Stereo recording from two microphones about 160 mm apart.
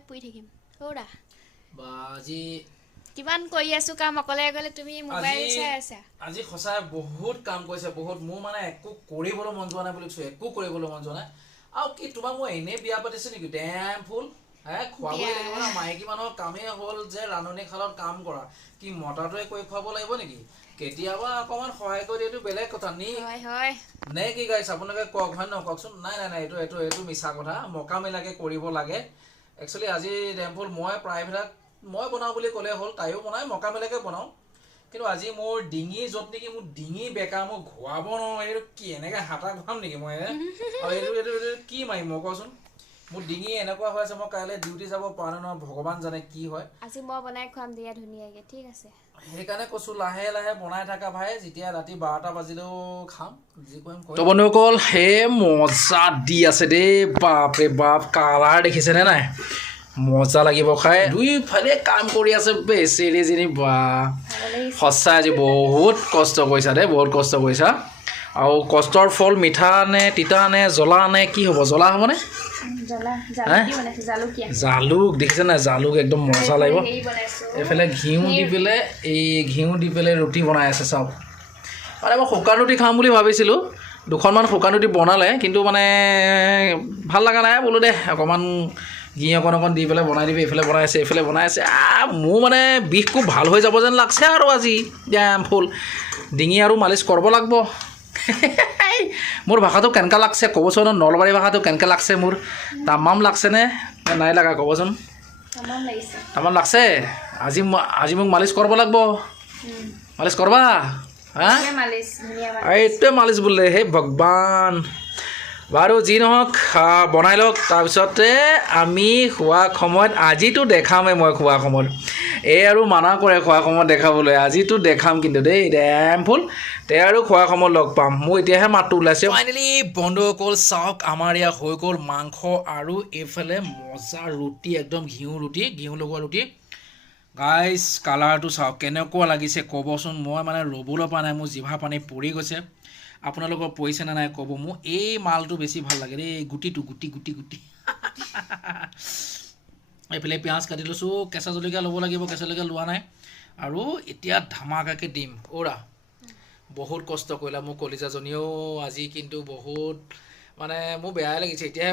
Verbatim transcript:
পুই থাকিম ওৰা বাজি কিমান কৰি আছো কাম অকলে গলে তুমি মোবাইল চাই আছা আজি খসা বহুত কাম কৰিছে বহুত মো মানে একো কৰিবলৈ মন যোৱা নাই বুলি কৈছো একো কৰিবলৈ মন যোৱা নাই আৰু কি তোমাক মই এনে বিয়া পাতিছে নেকি ড্যাম ফুল হে খোৱাবই লাগিব না মাইকি মানুহৰ কামে হল যে ৰাননি খালত কাম কৰা কি মটাটোৱে কৈ খোৱাব লাগিব নেকি কেতিয়াবা অকমান সহায় কৰি এটো বেলেগ কথা নি হয় হয় নে কি গাইছ আপোনালোকে কক হয় ন ককচোন নাই নাই নাই এটো এটো এটো মিছা কথা মকা মেলাকে কৰিব লাগে একচুয়ালি আজি ড্যাম ফুল মই প্ৰাইভেট মই বনাও বুলি কলে হল তাইও বনাই মকা মেলাকে বনাও কিন্তু আজি মোৰ ডিঙি যত নেকি মোৰ ডিঙি বেকা মই ঘোৱাব ন এটো কি এনেকে হাতা ঘাম নেকি মই আৰু এটো এটো কি মাই মই কচোন মোৰ ডিঙি এনেকুৱা হৈছে মই কাইলে ডিউটি যাব পাৰো ন ভগৱান জানে কি হয় আজি মই বনাই খাম দিয়া ধুনিয়াকে ঠিক আছে হেকানে কসু লাহে লাহে বনাই থাকা ভাই যেতিয়া ৰাতি বাৰটা বাজিলেও খাম যি কইম কই তো বন্ধুসকল হে মজা দি আছে দে বাপ ৰে বাপ কালাৰ দেখিছে নে নাই মজা লাগিব খাই দুই ফালে কাম কৰি আছে বেছেৰি জিনি বা হসা আজি বহুত কষ্ট কৰিছা দে বহুত কষ্ট কৰিছা আৰু কষ্টৰ ফল মিঠা নে তিতা নে জ্বলা নে কি হ'ব জ্বলা হ'ব নে জ্বলা জালুকি বনাইছে জালুকিয়া জালুক দেখিছে না জালুক একদম মজা লাগিব এফালে ঘিউ দি পেলে এই ঘিউ দি পেলে ৰুটি বনাই আছে সব মানে মই শুকান ৰুটি খাম বুলি ভাবিছিলো দুখনমান শুকান ৰুটি বনালে কিন্তু মানে ভাল লাগা নাই বলো দে অকমান ঘি অকন অকন দি পেলে বনাই দিবি এফালে বনাই আছে এফালে বনাই আছে আ মো মানে বিষ খুব ভাল হৈ যাব যেন লাগছে আৰু আজি ড্যাম ফুল ডিঙি আৰু মালিশ কৰিব লাগিব মোর ভাষাটো কেনকা লাগছে কবচোন নলবাৰী ভাষাটো কেনকা লাগছে মোর তামাম লাগছে নে নাই লাগা কবচোন তামাম লাগিছে তামাম লাগছে আজি আজি মোক মালিশ কৰিব লাগিব মালিশ কৰবা হ্যাঁ মালিশ ধুনিয়া মালিশ এইটো মালিশ বুলে হে ভগৱান বাৰু যি নহক বনাই লওক তাৰ পিছতে আমি খোৱা সময়ত আজিটো দেখামে মই খোৱা সময়ত এই আৰু মানা কৰে খোৱা সময়ত দেখাবলৈ আজিটো দেখাম কিন্তু দেই ড্যাম ফুল তে আৰু খোৱা সময়ত লগ পাম মই এতিয়াহে মাতটো ওলাইছে ফাইনালি বন্ধুসকল চাওক আমাৰ ইয়া হৈ গ'ল মাংস আৰু এফালে মজা ৰুটি একদম ঘিউ ৰুটি ঘিউ লগোৱা ৰুটি গাইস কালাৰটো চাওক কেনেকুৱা লাগিছে কবচোন মই মানে ৰবলৈ পা নাই মোৰ জিভা পানী পৰি গৈছে আপোনালোকৰ পইচা না নাই কব মু এই মালটো বেছি ভাল লাগে ৰে গুটিটো গুটি গুটি গুটি এফালে পিয়াজ কাটি লৈছো কেঁচা জলকীয়া ল'ব লাগিব কেঁচা জলকীয়া লোৱা নাই আৰু এতিয়া ধামাকাকে দিম ওৰা বহুত কষ্ট কৰিলা মোৰ কলিজাজনীও আজি কিন্তু বহুত মানে মোৰ বেয়া লাগিছে এতিয়া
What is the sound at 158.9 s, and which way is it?
Speech, 5° right (ahead or behind).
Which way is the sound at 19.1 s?
5° right (ahead or behind).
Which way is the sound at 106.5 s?
Centre (ahead or behind).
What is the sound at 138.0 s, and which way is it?
A man's voice, centre (ahead or behind).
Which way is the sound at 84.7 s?
10° right (ahead or behind).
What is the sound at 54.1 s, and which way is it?
Speech, 5° left (ahead or behind).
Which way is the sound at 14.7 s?
5° right (ahead or behind).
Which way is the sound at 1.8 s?
5° right (ahead or behind).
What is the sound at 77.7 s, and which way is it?
A man's voice, centre (ahead or behind).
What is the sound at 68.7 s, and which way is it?
Speech, 5° left (ahead or behind).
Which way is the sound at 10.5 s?
5° right (ahead or behind).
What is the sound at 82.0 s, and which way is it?
Speech, 10° right (ahead or behind).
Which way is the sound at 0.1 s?
5° left (ahead or behind).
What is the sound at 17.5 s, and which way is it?
A woman's voice, centre (ahead or behind).